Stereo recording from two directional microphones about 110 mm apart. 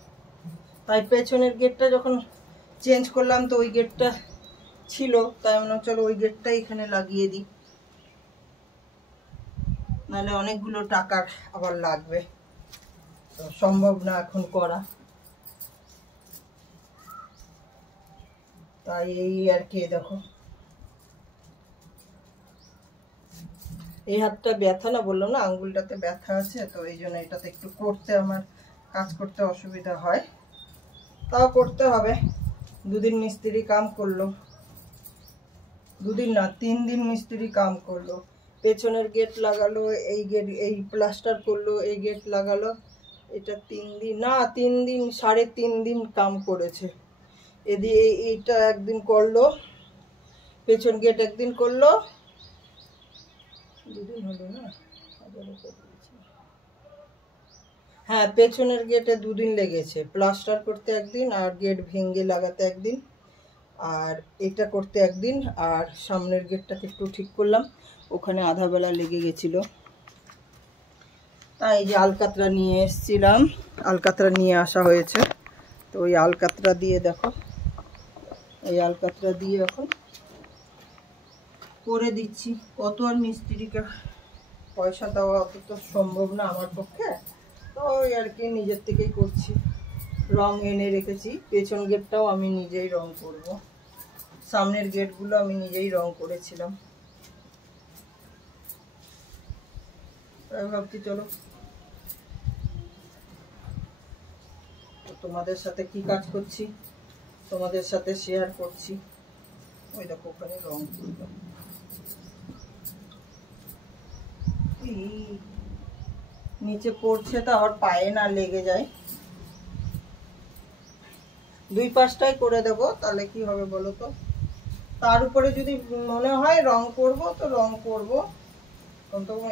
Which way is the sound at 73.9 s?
25° left (ahead or behind).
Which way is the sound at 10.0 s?
5° right (ahead or behind).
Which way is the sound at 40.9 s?
45° left (ahead or behind).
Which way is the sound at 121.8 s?
35° left (ahead or behind).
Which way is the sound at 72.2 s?
50° left (ahead or behind).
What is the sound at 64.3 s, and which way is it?
A woman's voice, 40° left (ahead or behind).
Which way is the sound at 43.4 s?
55° left (ahead or behind).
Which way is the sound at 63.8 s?
55° left (ahead or behind).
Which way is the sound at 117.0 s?
25° left (ahead or behind).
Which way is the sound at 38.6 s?
50° left (ahead or behind).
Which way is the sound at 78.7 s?
70° left (ahead or behind).